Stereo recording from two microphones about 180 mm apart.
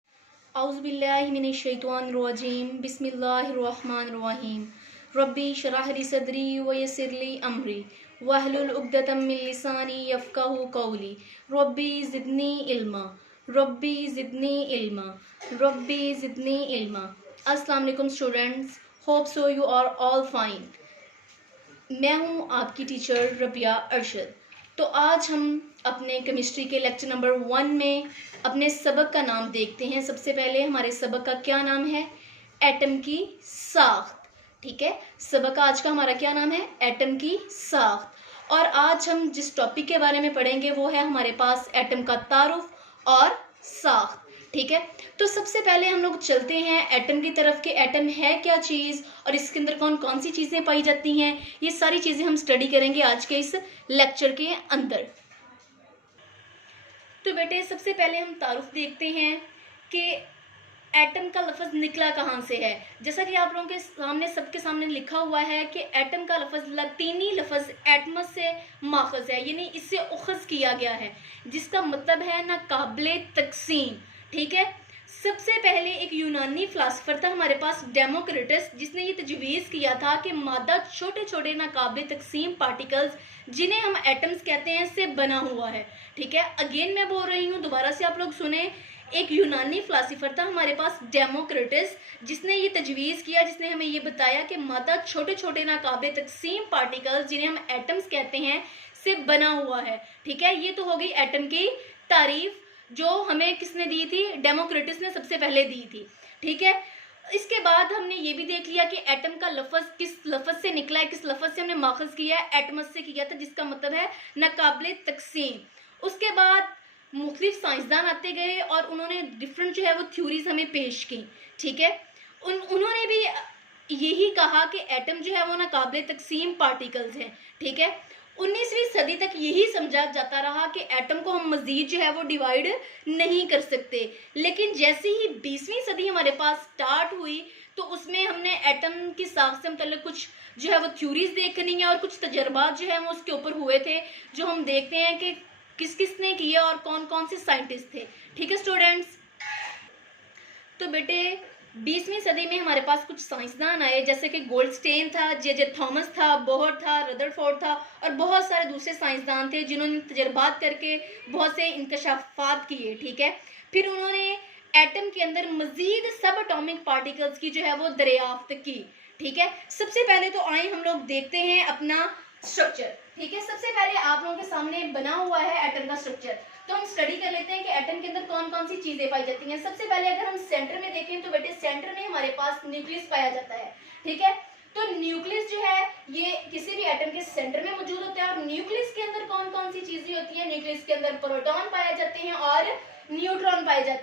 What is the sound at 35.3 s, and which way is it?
A woman's voice, 40° right (ahead or behind).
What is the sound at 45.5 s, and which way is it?
A woman's voice, 40° right (ahead or behind).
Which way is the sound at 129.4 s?
40° right (ahead or behind).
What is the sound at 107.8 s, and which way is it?
A woman's voice, 35° right (ahead or behind).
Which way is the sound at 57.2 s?
35° right (ahead or behind).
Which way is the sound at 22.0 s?
40° right (ahead or behind).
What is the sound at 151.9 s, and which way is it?
A woman's voice, 35° right (ahead or behind).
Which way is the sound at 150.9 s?
35° right (ahead or behind).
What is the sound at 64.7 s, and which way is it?
A woman's voice, 35° right (ahead or behind).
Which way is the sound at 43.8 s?
40° right (ahead or behind).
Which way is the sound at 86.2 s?
35° right (ahead or behind).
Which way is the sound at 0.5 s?
40° right (ahead or behind).